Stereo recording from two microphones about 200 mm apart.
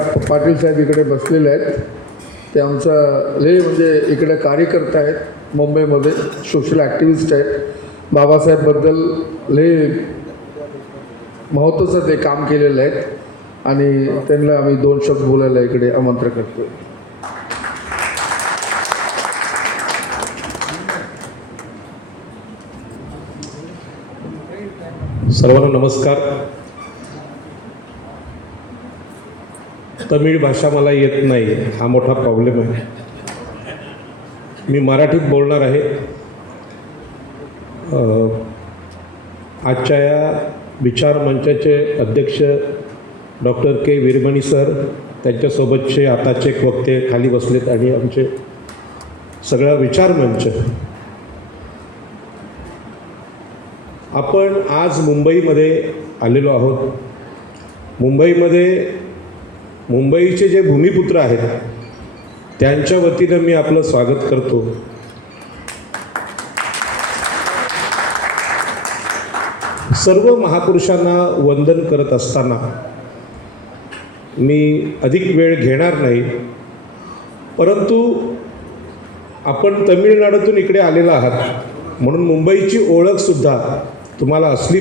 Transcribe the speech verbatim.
पाटील साहेब इकडे बसलेले आहेत. ते आमचा लय म्हणजे इकडे कार्यकर्ते आहेत, मुंबईमध्ये सोशल ॲक्टिव्हिस्ट आहेत. बाबासाहेबबद्दल लय महत्त्वाचं ते काम केलेलं आहे आणि त्यांना आम्ही दोन शब्द बोलायला इकडे आमंत्रण करतो. सर्वांना नमस्कार. तमिळ भाषा मला येत नाही, हा मोठा प्रॉब्लेम आहे. मी मराठीत बोलणार आहे. आजच्या या विचार मंचाचे अध्यक्ष डॉक्टर के वीरमणी सर, त्यांच्यासोबतचे आताचे वक्ते खाली बसलेत आणि आमचे सगळा विचार मंच. आपण आज मुंबईमध्ये आलेलो आहोत. मुंबईमध्ये मुंबईचे जे भूमिपुत्र आहेत त्यांच्या वतीनं मी आपलं स्वागत करतो. सर्व महापुरुषांना वंदन करत असताना मी अधिक वेळ घेणार नाही, परंतु आपण तमिळनाडूतून इकडे आलेला आहात म्हणून मुंबईची ओळखसुद्धा तुम्हाला असली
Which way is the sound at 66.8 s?
25° left (ahead or behind).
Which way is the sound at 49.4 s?
45° left (ahead or behind).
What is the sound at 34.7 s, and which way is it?
A man's voice, 45° left (ahead or behind).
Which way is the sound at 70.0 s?
45° left (ahead or behind).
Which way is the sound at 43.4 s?
45° left (ahead or behind).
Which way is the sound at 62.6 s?
45° left (ahead or behind).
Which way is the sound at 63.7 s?
45° left (ahead or behind).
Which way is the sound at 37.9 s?
45° left (ahead or behind).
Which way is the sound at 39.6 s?
45° left (ahead or behind).